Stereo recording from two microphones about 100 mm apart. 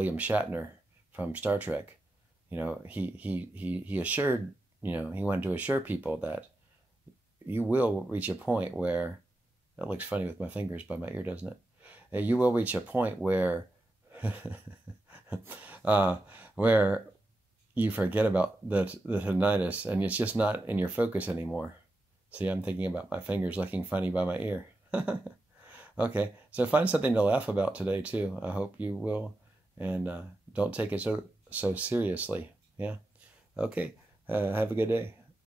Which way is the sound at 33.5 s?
10° right (ahead or behind).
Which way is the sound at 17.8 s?
15° right (ahead or behind).